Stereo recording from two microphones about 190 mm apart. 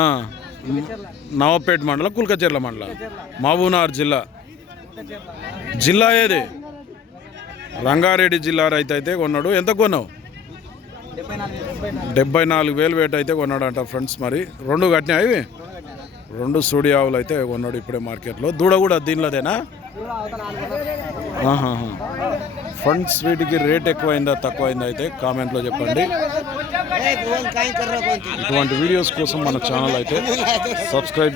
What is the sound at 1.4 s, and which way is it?
A man's voice, 5° left (ahead or behind).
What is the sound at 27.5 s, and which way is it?
Speech, 55° right (ahead or behind).